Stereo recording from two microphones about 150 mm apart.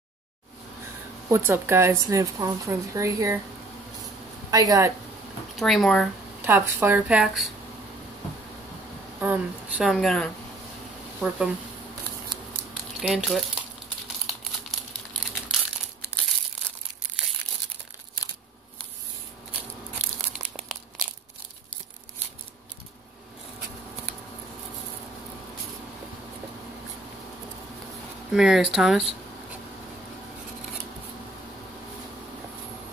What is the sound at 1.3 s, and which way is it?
A woman's voice, 15° right (ahead or behind).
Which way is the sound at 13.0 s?
Centre (ahead or behind).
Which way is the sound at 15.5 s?
5° right (ahead or behind).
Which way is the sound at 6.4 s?
15° right (ahead or behind).